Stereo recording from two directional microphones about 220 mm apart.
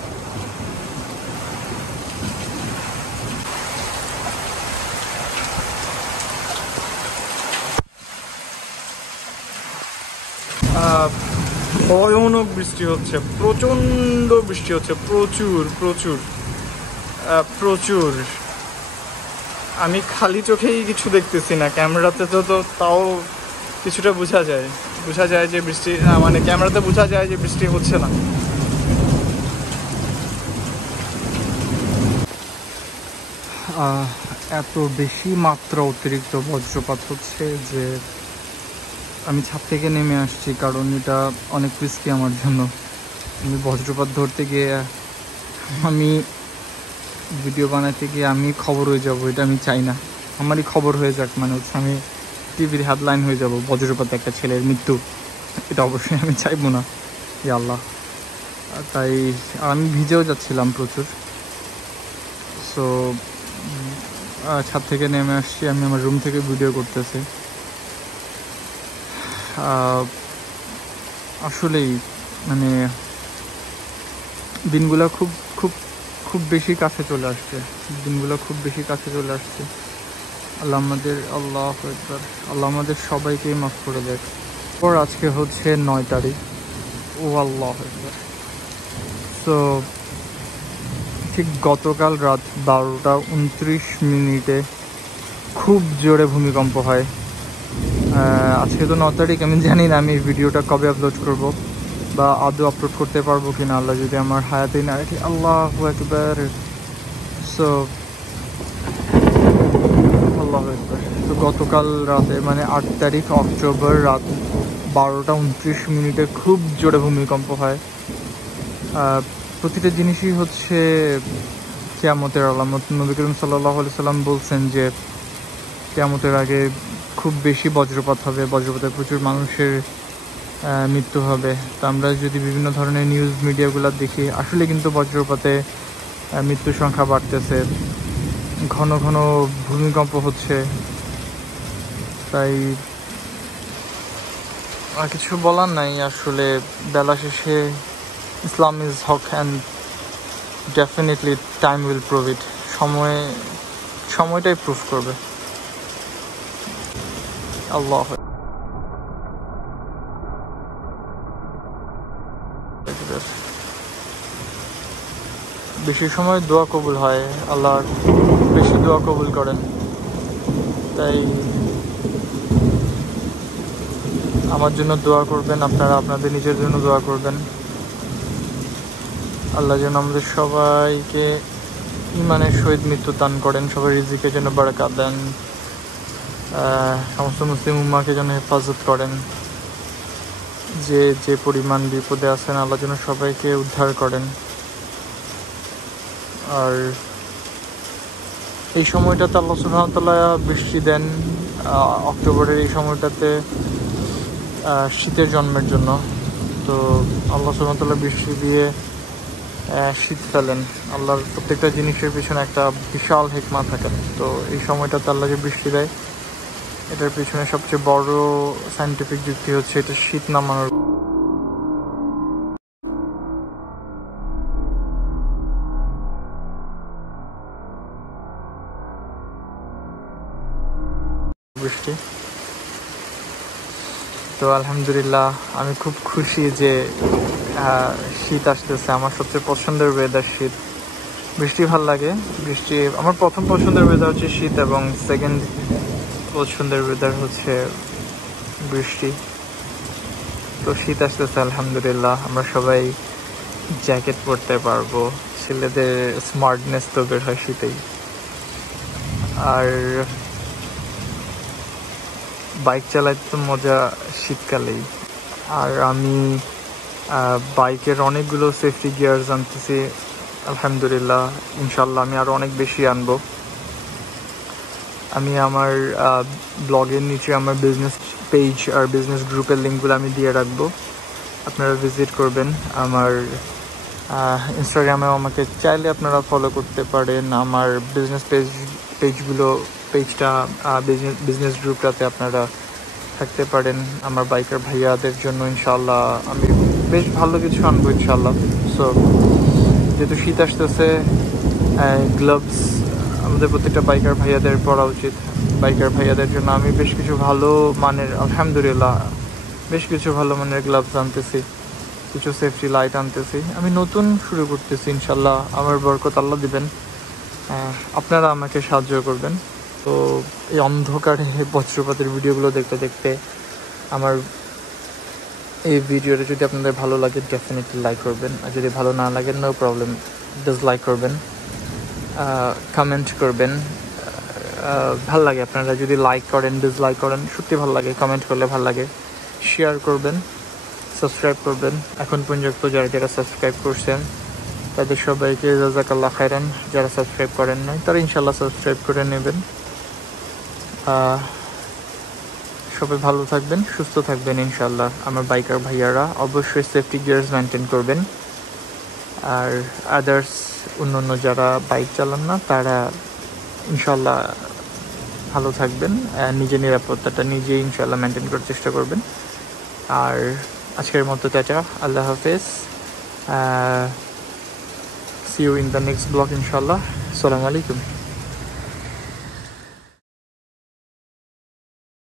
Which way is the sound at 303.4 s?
10° right (ahead or behind).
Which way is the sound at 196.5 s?
15° right (ahead or behind).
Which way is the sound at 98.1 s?
5° right (ahead or behind).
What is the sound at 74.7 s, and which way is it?
Speech, 15° right (ahead or behind).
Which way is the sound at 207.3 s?
20° right (ahead or behind).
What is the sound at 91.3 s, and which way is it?
Speech, 10° right (ahead or behind).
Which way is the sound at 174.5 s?
20° right (ahead or behind).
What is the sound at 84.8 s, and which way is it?
Speech, 10° right (ahead or behind).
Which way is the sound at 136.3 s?
Centre (ahead or behind).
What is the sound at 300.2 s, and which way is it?
Speech, 15° right (ahead or behind).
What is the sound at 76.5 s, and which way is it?
Speech, 15° right (ahead or behind).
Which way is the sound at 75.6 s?
5° right (ahead or behind).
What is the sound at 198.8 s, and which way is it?
Speech, 20° right (ahead or behind).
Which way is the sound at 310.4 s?
15° right (ahead or behind).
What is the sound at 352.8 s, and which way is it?
Speech, 15° right (ahead or behind).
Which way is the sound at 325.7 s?
15° right (ahead or behind).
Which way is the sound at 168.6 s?
15° right (ahead or behind).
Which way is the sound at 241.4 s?
10° right (ahead or behind).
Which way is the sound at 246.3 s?
5° right (ahead or behind).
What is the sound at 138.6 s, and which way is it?
Speech, 10° right (ahead or behind).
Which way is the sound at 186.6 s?
15° right (ahead or behind).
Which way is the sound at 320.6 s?
20° right (ahead or behind).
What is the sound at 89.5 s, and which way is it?
Speech, 10° right (ahead or behind).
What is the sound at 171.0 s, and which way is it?
Speech, 20° right (ahead or behind).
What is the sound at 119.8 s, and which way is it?
Speech, 15° right (ahead or behind).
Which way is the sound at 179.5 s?
15° right (ahead or behind).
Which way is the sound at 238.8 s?
10° right (ahead or behind).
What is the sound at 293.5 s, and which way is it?
Speech, 10° right (ahead or behind).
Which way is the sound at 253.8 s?
10° right (ahead or behind).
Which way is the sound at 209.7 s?
20° right (ahead or behind).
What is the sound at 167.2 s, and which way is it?
Vehicle, 20° right (ahead or behind).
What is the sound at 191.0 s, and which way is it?
Speech, 15° right (ahead or behind).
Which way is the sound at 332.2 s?
10° right (ahead or behind).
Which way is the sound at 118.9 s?
10° right (ahead or behind).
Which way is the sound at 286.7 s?
15° right (ahead or behind).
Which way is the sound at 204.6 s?
20° right (ahead or behind).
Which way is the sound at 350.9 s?
15° right (ahead or behind).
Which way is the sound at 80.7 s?
15° right (ahead or behind).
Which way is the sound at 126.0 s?
10° right (ahead or behind).